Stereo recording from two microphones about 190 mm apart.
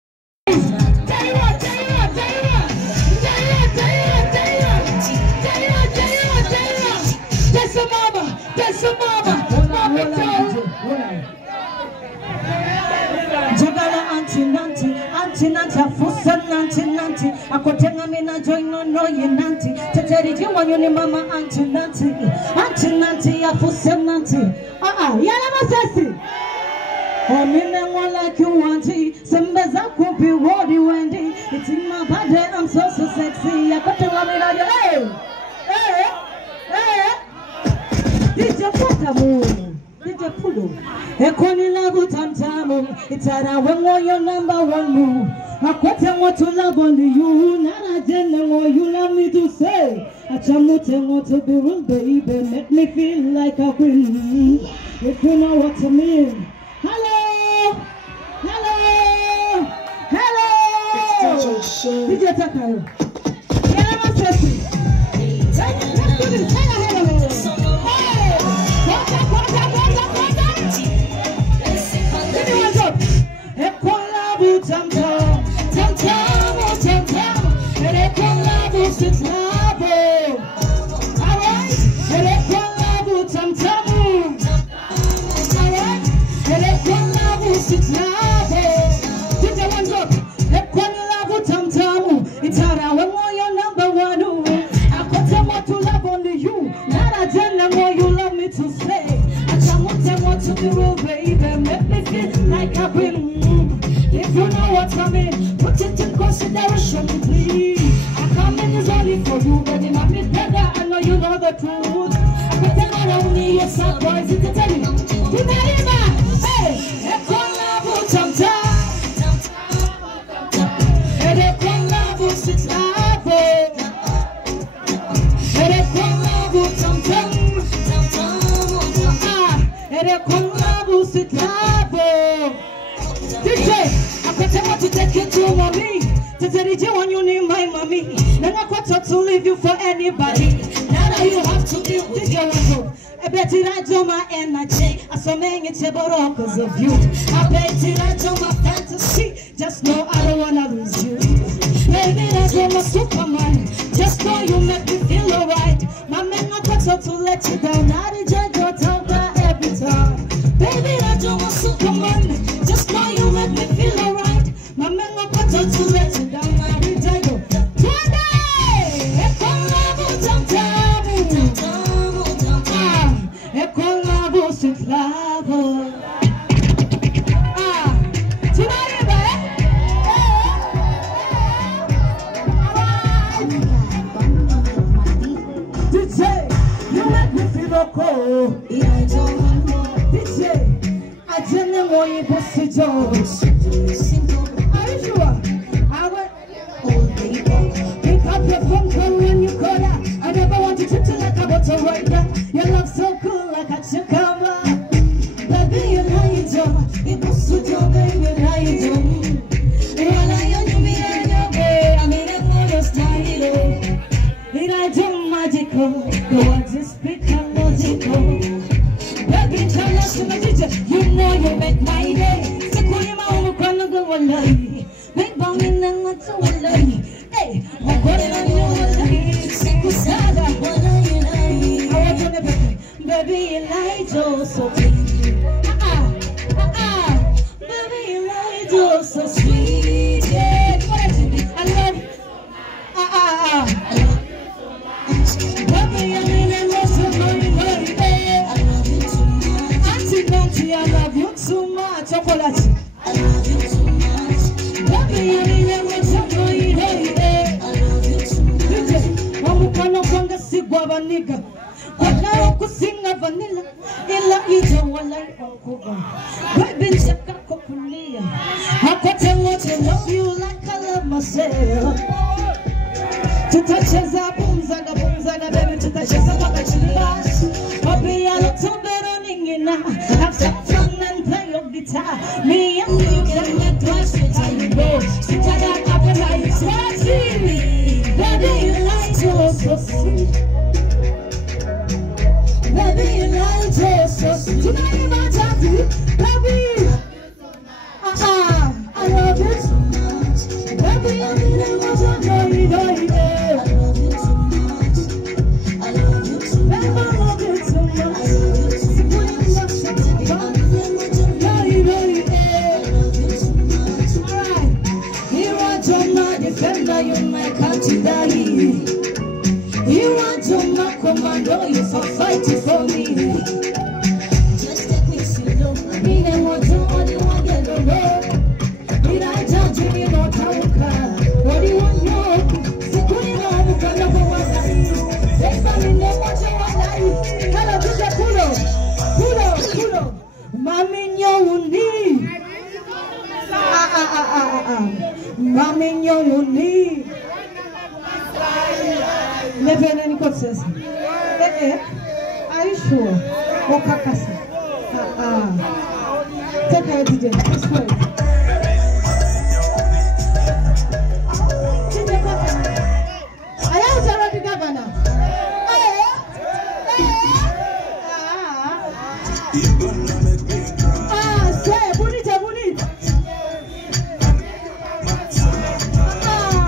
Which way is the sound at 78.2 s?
45° left (ahead or behind).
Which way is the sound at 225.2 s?
35° left (ahead or behind).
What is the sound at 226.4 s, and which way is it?
Music, 65° left (ahead or behind).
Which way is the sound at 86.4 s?
65° left (ahead or behind).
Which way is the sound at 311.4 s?
60° left (ahead or behind).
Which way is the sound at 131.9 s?
65° left (ahead or behind).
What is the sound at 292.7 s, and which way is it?
Music, 65° left (ahead or behind).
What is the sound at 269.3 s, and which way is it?
Music, 60° left (ahead or behind).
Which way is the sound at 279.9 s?
50° left (ahead or behind).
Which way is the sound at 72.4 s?
80° left.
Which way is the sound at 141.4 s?
65° left (ahead or behind).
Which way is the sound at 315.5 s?
65° left (ahead or behind).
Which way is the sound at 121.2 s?
60° left (ahead or behind).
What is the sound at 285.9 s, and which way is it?
Music, 35° left (ahead or behind).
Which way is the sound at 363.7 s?
85° left.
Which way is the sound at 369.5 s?
80° left.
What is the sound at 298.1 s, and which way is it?
Music, 65° left (ahead or behind).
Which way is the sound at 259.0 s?
70° left (ahead or behind).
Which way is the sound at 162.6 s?
65° left (ahead or behind).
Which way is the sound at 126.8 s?
45° left (ahead or behind).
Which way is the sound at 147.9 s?
40° left (ahead or behind).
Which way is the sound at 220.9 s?
25° left (ahead or behind).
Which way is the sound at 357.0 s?
70° left (ahead or behind).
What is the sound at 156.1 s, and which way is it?
Music, 65° left (ahead or behind).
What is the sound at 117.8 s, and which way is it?
Music, 65° left (ahead or behind).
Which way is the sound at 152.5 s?
40° left (ahead or behind).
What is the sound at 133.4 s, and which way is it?
Music, 70° left (ahead or behind).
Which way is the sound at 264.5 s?
65° left (ahead or behind).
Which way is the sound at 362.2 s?
80° left.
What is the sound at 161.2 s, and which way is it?
Music, 40° left (ahead or behind).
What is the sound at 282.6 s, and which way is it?
Music, 35° left (ahead or behind).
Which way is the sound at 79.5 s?
65° left (ahead or behind).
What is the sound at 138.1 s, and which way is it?
Music, 65° left (ahead or behind).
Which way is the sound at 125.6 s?
65° left (ahead or behind).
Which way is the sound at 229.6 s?
65° left (ahead or behind).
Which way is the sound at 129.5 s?
65° left (ahead or behind).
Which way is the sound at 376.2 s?
70° left (ahead or behind).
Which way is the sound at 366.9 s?
65° left (ahead or behind).